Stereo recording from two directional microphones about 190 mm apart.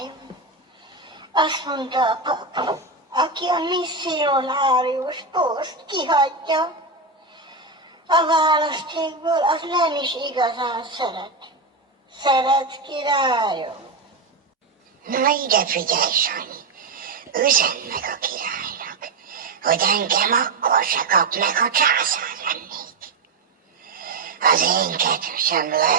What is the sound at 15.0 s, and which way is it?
A woman's voice, 50° right (ahead or behind).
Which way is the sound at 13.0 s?
25° right (ahead or behind).